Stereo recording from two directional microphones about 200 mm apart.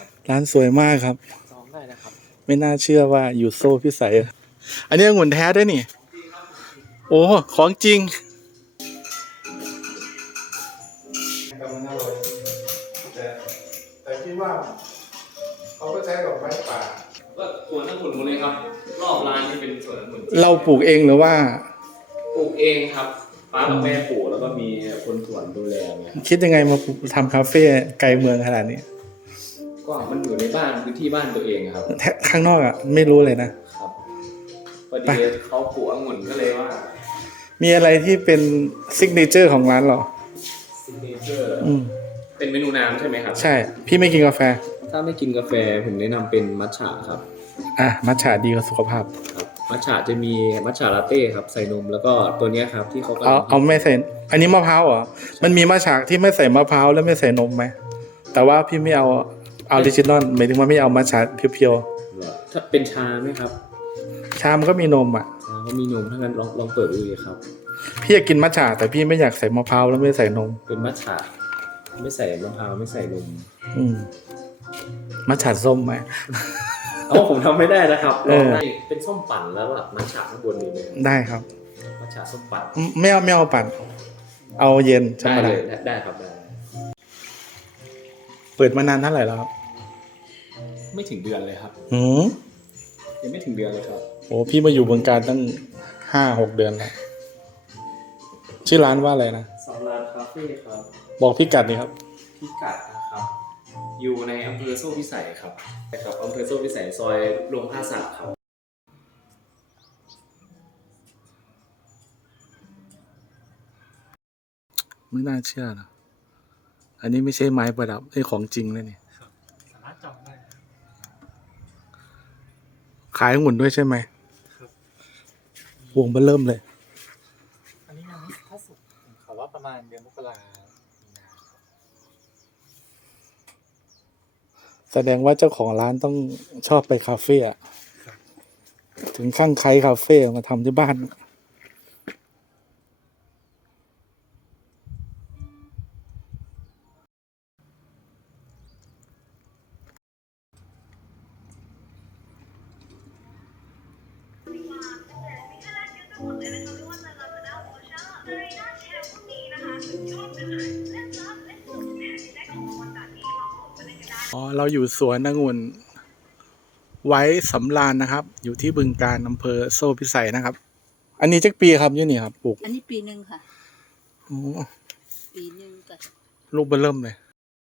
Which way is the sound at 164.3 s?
10° left (ahead or behind).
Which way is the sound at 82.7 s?
45° right (ahead or behind).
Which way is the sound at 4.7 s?
20° right (ahead or behind).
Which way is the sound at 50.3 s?
20° left (ahead or behind).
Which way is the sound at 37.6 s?
45° right (ahead or behind).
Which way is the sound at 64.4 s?
45° right (ahead or behind).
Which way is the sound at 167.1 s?
15° left (ahead or behind).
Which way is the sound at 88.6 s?
15° right (ahead or behind).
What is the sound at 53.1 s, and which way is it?
A man's voice, 45° right (ahead or behind).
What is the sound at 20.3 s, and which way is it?
A man's voice, 45° right (ahead or behind).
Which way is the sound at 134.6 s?
25° right (ahead or behind).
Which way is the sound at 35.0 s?
45° right (ahead or behind).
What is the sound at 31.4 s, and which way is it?
Speech, 45° right (ahead or behind).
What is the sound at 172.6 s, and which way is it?
Speech, 20° left (ahead or behind).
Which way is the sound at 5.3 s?
Centre (ahead or behind).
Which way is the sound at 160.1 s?
5° left (ahead or behind).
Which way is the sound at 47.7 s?
50° right (ahead or behind).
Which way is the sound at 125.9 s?
30° right (ahead or behind).